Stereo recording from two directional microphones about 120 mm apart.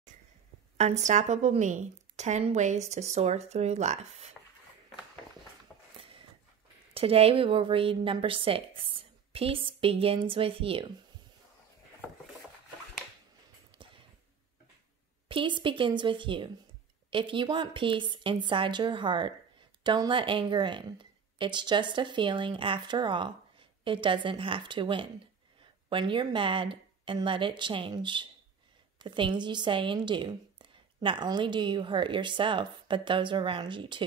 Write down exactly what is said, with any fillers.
Unstoppable Me, ten Ways to Soar Through Life. Today we will read number six, Peace Begins With You. Peace begins with you. If you want peace inside your heart, don't let anger in. It's just a feeling after all. It doesn't have to win. When you're mad and let it change the things you say and do, not only do you hurt yourself, but those around you too.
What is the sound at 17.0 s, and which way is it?
A woman's voice, 45° right (ahead or behind).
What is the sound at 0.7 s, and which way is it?
A woman's voice, 70° right (ahead or behind).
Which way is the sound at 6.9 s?
55° right (ahead or behind).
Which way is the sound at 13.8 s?
40° right (ahead or behind).